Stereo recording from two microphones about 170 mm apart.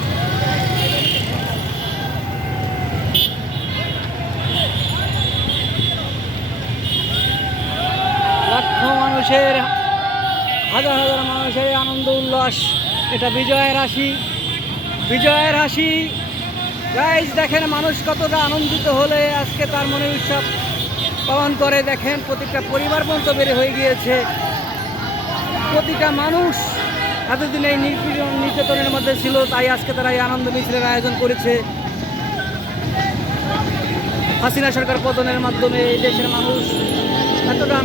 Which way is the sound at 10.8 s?
15° left (ahead or behind).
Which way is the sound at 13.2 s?
10° right (ahead or behind).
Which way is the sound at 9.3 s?
5° left (ahead or behind).